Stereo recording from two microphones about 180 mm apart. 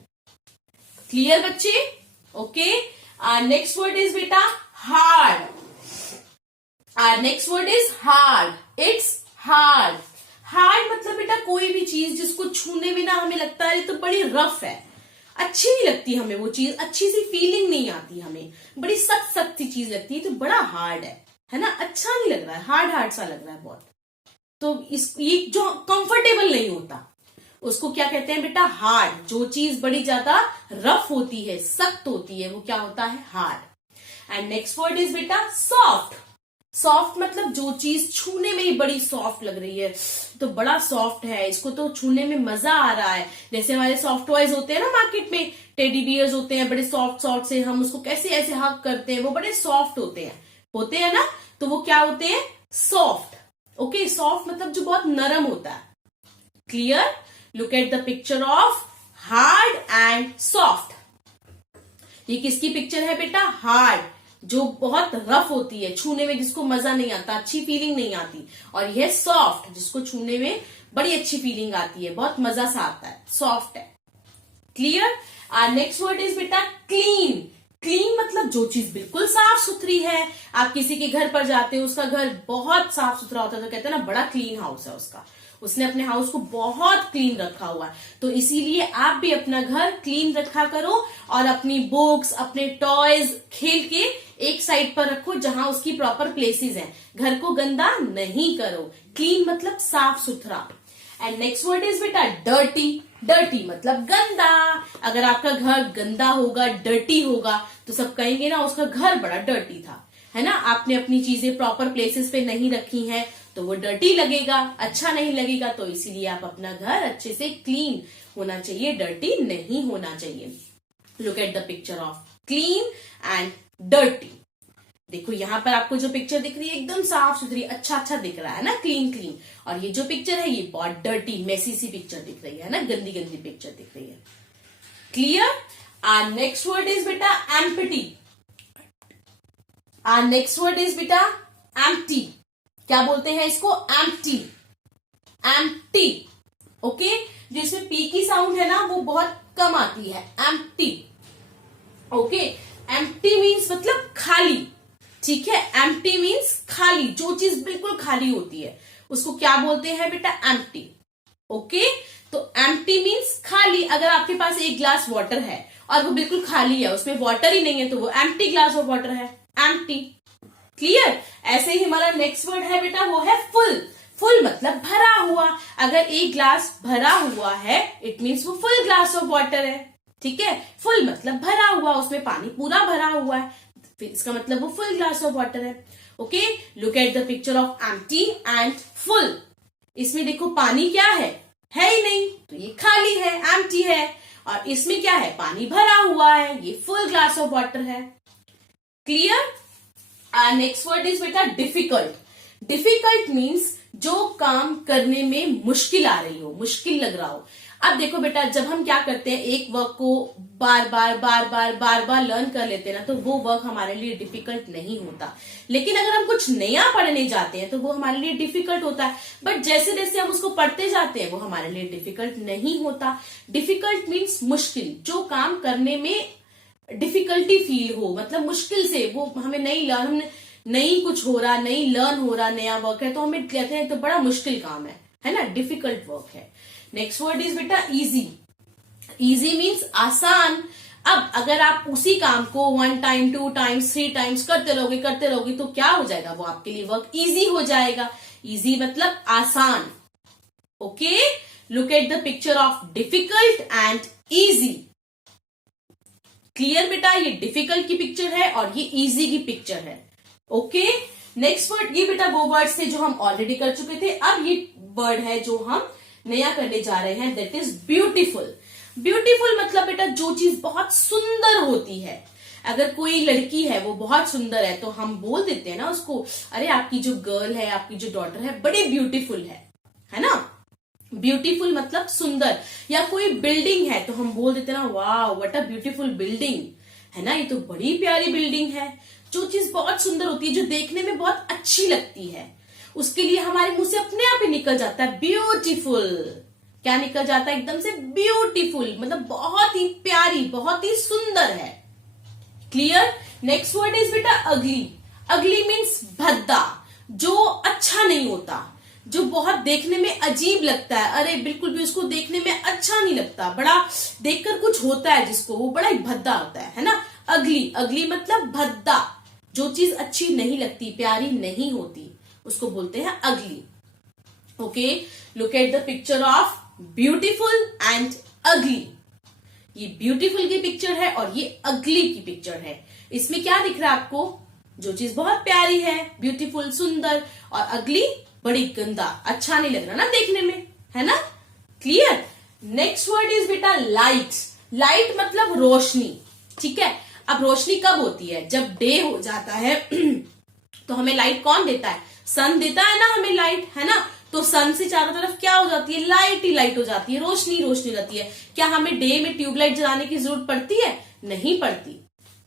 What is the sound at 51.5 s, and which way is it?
A woman's voice, 5° left (ahead or behind).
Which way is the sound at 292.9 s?
Centre (ahead or behind).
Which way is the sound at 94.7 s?
5° left (ahead or behind).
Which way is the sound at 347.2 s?
5° left (ahead or behind).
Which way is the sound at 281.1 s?
5° left (ahead or behind).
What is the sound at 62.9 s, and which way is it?
A woman's voice, 5° left (ahead or behind).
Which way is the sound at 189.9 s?
5° left (ahead or behind).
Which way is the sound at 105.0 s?
5° left (ahead or behind).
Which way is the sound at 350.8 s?
Centre (ahead or behind).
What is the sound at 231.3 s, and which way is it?
Speech, 5° left (ahead or behind).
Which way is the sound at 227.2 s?
5° left (ahead or behind).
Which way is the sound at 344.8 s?
10° left (ahead or behind).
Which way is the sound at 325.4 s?
Centre (ahead or behind).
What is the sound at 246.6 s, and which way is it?
A woman's voice, 5° left (ahead or behind).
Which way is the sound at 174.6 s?
15° left (ahead or behind).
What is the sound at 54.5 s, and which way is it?
A woman's voice, 5° left (ahead or behind).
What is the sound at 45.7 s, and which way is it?
A woman's voice, 5° left (ahead or behind).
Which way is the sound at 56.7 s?
5° left (ahead or behind).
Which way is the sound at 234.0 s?
5° left (ahead or behind).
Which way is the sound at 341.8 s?
Centre (ahead or behind).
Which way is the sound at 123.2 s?
5° left (ahead or behind).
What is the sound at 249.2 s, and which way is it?
Speech, 5° left (ahead or behind).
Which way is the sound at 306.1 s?
Centre (ahead or behind).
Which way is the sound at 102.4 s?
20° left (ahead or behind).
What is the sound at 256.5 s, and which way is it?
A woman's voice, centre (ahead or behind).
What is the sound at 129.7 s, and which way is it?
A woman's voice, 5° left (ahead or behind).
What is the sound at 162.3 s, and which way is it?
A woman's voice, centre (ahead or behind).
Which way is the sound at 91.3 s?
5° left (ahead or behind).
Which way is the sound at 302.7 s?
Centre (ahead or behind).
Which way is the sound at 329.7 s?
Centre (ahead or behind).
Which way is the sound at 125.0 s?
5° left (ahead or behind).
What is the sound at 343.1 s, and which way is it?
A woman's voice, centre (ahead or behind).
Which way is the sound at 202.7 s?
15° left (ahead or behind).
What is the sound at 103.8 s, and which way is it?
Speech, 15° left (ahead or behind).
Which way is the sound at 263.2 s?
15° left (ahead or behind).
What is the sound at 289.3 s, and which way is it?
A woman's voice, 5° left (ahead or behind).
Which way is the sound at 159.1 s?
5° left (ahead or behind).